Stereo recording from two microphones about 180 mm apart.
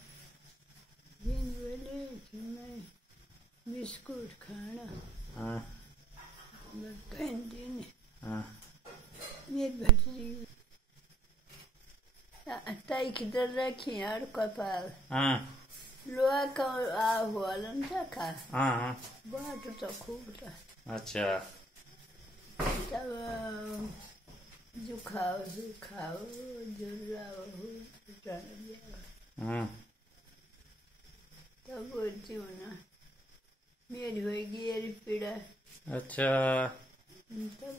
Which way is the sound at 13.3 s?
Centre (ahead or behind).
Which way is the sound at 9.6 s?
Centre (ahead or behind).